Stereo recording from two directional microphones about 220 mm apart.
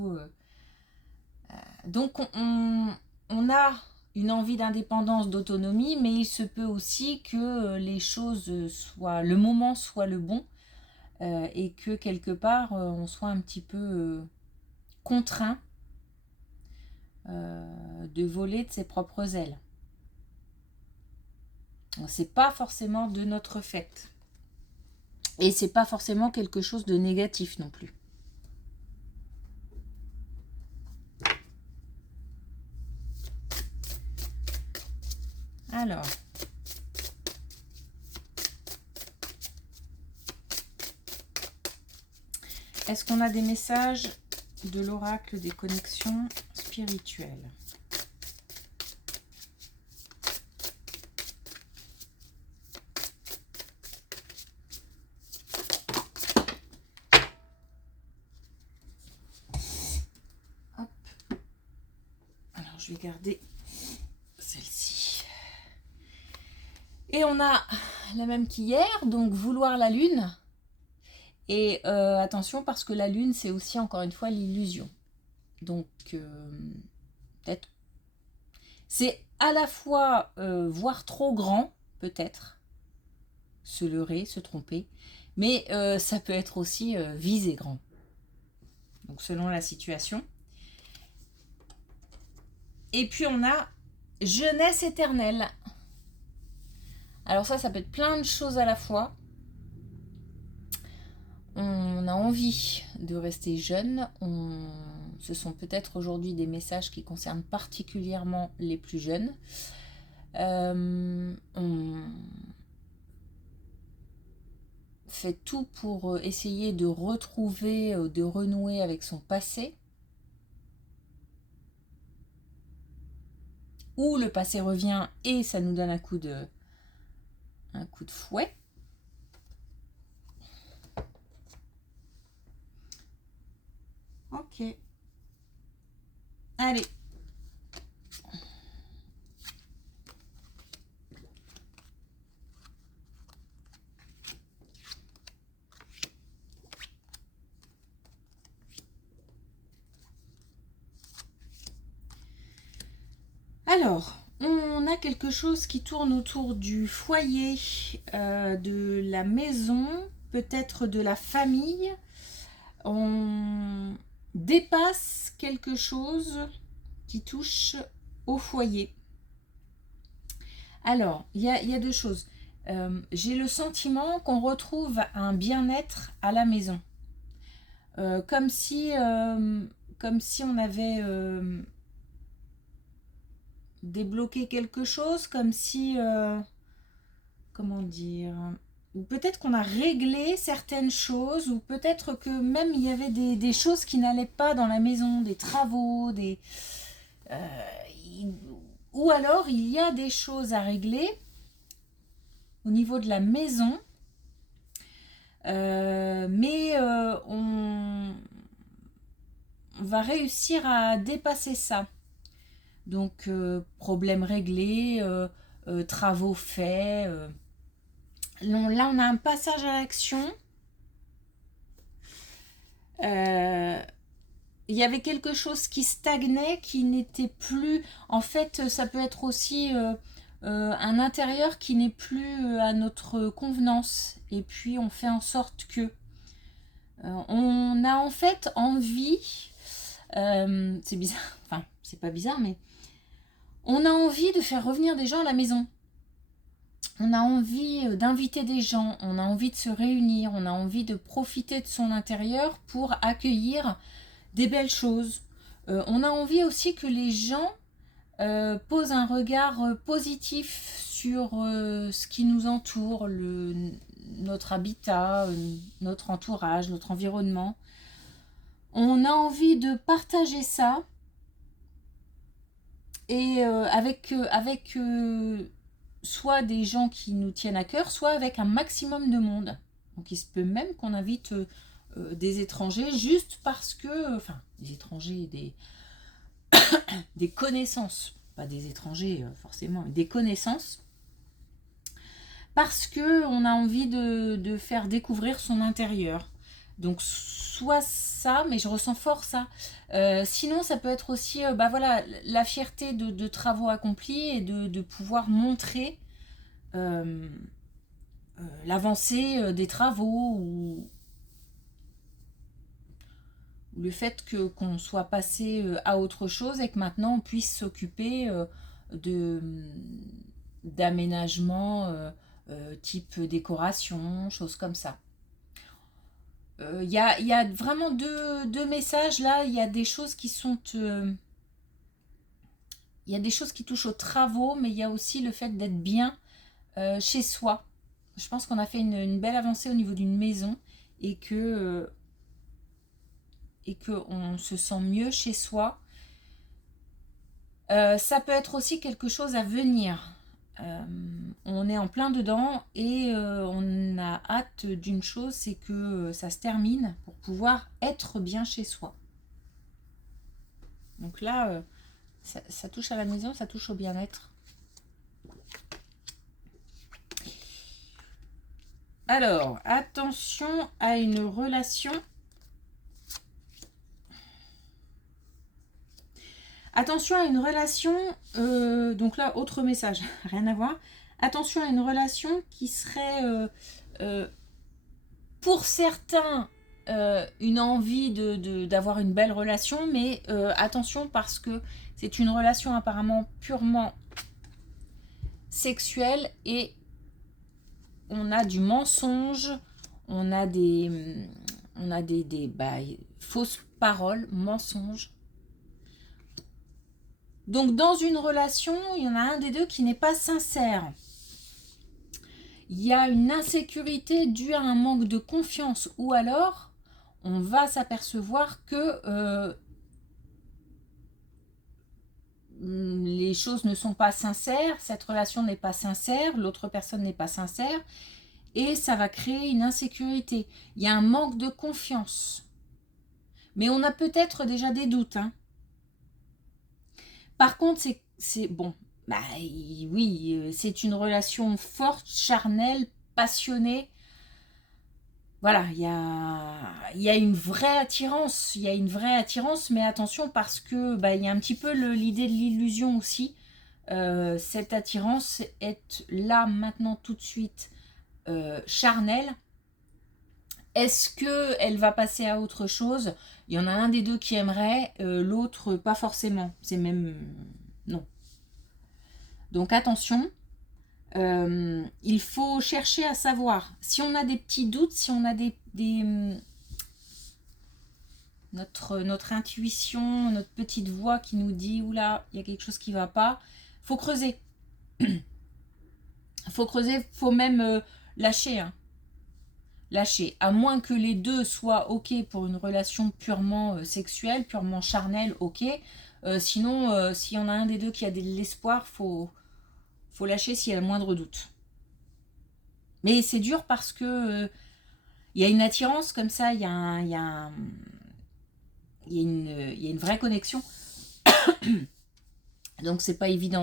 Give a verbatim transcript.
Euh, donc on, on a une envie d'indépendance, d'autonomie, mais il se peut aussi que les choses soient, le moment soit le bon euh, et que quelque part on soit un petit peu euh, contraint euh, de voler de ses propres ailes. C'est pas forcément de notre fait. Et c'est pas forcément quelque chose de négatif non plus. Alors. Est-ce qu'on a des messages de l'oracle des connexions spirituelles ? Je vais garder celle-ci. Et on a la même qu'hier, donc vouloir la lune. Et euh, attention, parce que la lune, c'est aussi encore une fois l'illusion. Donc, euh, peut-être. C'est à la fois euh, voir trop grand, peut-être. Se leurrer, se tromper. Mais euh, ça peut être aussi euh, viser grand. Donc, selon la situation. Et puis on a jeunesse éternelle. Alors ça, ça peut être plein de choses à la fois. On a envie de rester jeune. On... Ce sont peut-être aujourd'hui des messages qui concernent particulièrement les plus jeunes. Euh, on fait tout pour essayer de retrouver, de renouer avec son passé. Ou le passé revient et ça nous donne un coup de, un coup de fouet. Ok. Allez. Alors, on a quelque chose qui tourne autour du foyer, euh, de la maison, peut-être de la famille. On dépasse quelque chose qui touche au foyer. Alors, il y a, y a deux choses. Euh, j'ai le sentiment qu'on retrouve un bien-être à la maison. Euh, comme si, euh, comme si on avait... Euh, débloquer quelque chose, comme si euh, comment dire, ou peut-être qu'on a réglé certaines choses, ou peut-être que même il y avait des, des choses qui n'allaient pas dans la maison, des travaux, des euh, il, ou alors il y a des choses à régler au niveau de la maison, euh, mais euh, on, on va réussir à dépasser ça. Donc, euh, problème réglé, euh, euh, travaux faits. Euh. Là, on a un passage à l'action. Euh, il y avait quelque chose qui stagnait, qui n'était plus... En fait, ça peut être aussi euh, euh, un intérieur qui n'est plus à notre convenance. Et puis, on fait en sorte que... Euh, on a en fait envie... Euh, c'est bizarre. Enfin, c'est pas bizarre, mais... On a envie de faire revenir des gens à la maison. On a envie d'inviter des gens. On a envie de se réunir. On a envie de profiter de son intérieur pour accueillir des belles choses. Euh, on a envie aussi que les gens euh, posent un regard positif sur euh, ce qui nous entoure, le, notre habitat, euh, notre entourage, notre environnement. On a envie de partager ça. et euh, avec, euh, avec euh, soit des gens qui nous tiennent à cœur, soit avec un maximum de monde. Donc il se peut même qu'on invite euh, euh, des étrangers juste parce que, enfin des étrangers, des, des connaissances, pas des étrangers euh, forcément, mais des connaissances, parce qu'on a envie de, de faire découvrir son intérieur. Donc soit ça, mais je ressens fort ça. Euh, sinon, ça peut être aussi euh, bah voilà, la fierté de, de travaux accomplis et de, de pouvoir montrer euh, euh, l'avancée des travaux ou, ou le fait que qu'on soit passé à autre chose et que maintenant on puisse s'occuper euh, de d'aménagement euh, euh, type décoration, choses comme ça. Il euh, y, a, y a vraiment deux, deux messages là. Il y a des choses qui sont... Il euh, y a des choses qui touchent aux travaux, mais il y a aussi le fait d'être bien euh, chez soi. Je pense qu'on a fait une, une belle avancée au niveau d'une maison et que, euh, et qu'on se sent mieux chez soi. Euh, ça peut être aussi quelque chose à venir. Euh, on est en plein dedans et euh, on a hâte d'une chose, c'est que euh, ça se termine pour pouvoir être bien chez soi. Donc là, euh, ça, ça touche à la maison, ça touche au bien-être. Alors, attention à une relation. Attention à une relation, euh, donc là, autre message, rien à voir. Attention à une relation qui serait, euh, euh, pour certains, euh, une envie de, de, d'avoir une belle relation, mais euh, attention parce que c'est une relation apparemment purement sexuelle et on a du mensonge, on a des, on a des, des bah, fausses paroles, mensonges. Donc, dans une relation, il y en a un des deux qui n'est pas sincère. Il y a une insécurité due à un manque de confiance ou alors, on va s'apercevoir que euh, les choses ne sont pas sincères, cette relation n'est pas sincère, l'autre personne n'est pas sincère et ça va créer une insécurité. Il y a un manque de confiance. Mais on a peut-être déjà des doutes, hein. Par contre, c'est, c'est bon, bah oui, c'est une relation forte, charnelle, passionnée. Voilà, il y a, y a une vraie attirance, il y a une vraie attirance, mais attention parce que bah, y a un petit peu le, l'idée de l'illusion aussi. Euh, cette attirance est là, maintenant, tout de suite, euh, charnelle. Est-ce qu'elle va passer à autre chose? Il y en a un des deux qui aimerait, euh, l'autre pas forcément. C'est même... non. Donc attention, euh, il faut chercher à savoir. Si on a des petits doutes, si on a des... des notre, notre intuition, notre petite voix qui nous dit « Oula, il y a quelque chose qui ne va pas », il faut creuser. Il faut creuser, il faut même euh, lâcher, hein. Lâcher, à moins que les deux soient ok pour une relation purement euh, sexuelle, purement charnelle, ok. Euh, sinon, euh, s'il y en a un des deux qui a de l'espoir, faut, faut lâcher s'il y a le moindre doute. Mais c'est dur parce que euh, y a une attirance comme ça, il y a un, y a un, y a une, y a une vraie connexion. Donc c'est pas évident.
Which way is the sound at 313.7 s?
30° left (ahead or behind).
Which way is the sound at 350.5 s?
30° left (ahead or behind).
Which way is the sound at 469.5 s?
25° left (ahead or behind).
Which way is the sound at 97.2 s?
25° left (ahead or behind).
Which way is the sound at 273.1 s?
25° left (ahead or behind).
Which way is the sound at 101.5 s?
25° left (ahead or behind).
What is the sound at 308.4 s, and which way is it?
Speech, 30° left (ahead or behind).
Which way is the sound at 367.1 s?
25° left (ahead or behind).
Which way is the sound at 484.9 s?
25° left (ahead or behind).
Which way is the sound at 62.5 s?
30° left (ahead or behind).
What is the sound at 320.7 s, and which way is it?
Speech, 30° left (ahead or behind).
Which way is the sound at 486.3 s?
25° left (ahead or behind).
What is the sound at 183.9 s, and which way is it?
Speech, 30° left (ahead or behind).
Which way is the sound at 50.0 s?
15° left (ahead or behind).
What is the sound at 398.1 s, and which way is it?
Speech, 25° left (ahead or behind).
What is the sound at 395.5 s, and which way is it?
A woman's voice, 25° left (ahead or behind).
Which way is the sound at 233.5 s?
25° left (ahead or behind).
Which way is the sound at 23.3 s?
30° left (ahead or behind).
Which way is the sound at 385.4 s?
25° left (ahead or behind).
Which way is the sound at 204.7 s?
30° left (ahead or behind).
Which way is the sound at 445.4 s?
25° left (ahead or behind).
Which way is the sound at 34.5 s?
15° left (ahead or behind).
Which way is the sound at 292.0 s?
25° left (ahead or behind).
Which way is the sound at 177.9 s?
25° left (ahead or behind).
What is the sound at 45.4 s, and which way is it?
Speech, 15° left (ahead or behind).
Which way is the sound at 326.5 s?
30° left (ahead or behind).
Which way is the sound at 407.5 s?
25° left (ahead or behind).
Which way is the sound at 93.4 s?
30° left (ahead or behind).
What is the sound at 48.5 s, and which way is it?
Typewriter, 15° left (ahead or behind).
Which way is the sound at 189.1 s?
30° left (ahead or behind).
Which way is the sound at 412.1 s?
30° left (ahead or behind).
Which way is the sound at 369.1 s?
25° left (ahead or behind).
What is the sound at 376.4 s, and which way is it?
A woman's voice, 25° left (ahead or behind).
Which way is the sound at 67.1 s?
30° left (ahead or behind).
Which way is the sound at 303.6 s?
25° left (ahead or behind).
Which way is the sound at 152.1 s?
15° left (ahead or behind).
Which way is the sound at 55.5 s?
10° left (ahead or behind).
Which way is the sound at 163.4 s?
30° left (ahead or behind).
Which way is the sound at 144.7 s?
Centre (ahead or behind).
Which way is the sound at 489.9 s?
25° left (ahead or behind).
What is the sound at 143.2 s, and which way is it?
Scissors, centre (ahead or behind).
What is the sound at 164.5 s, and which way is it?
Speech, 30° left (ahead or behind).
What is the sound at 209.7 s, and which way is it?
Speech, 30° left (ahead or behind).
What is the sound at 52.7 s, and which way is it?
Coin, 15° left (ahead or behind).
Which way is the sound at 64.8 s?
25° left (ahead or behind).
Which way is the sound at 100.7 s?
25° left (ahead or behind).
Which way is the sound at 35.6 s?
30° left (ahead or behind).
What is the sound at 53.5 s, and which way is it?
Typewriter, 15° left (ahead or behind).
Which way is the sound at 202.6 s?
25° left (ahead or behind).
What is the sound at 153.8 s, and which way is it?
Speech, 30° left (ahead or behind).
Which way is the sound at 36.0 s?
15° left (ahead or behind).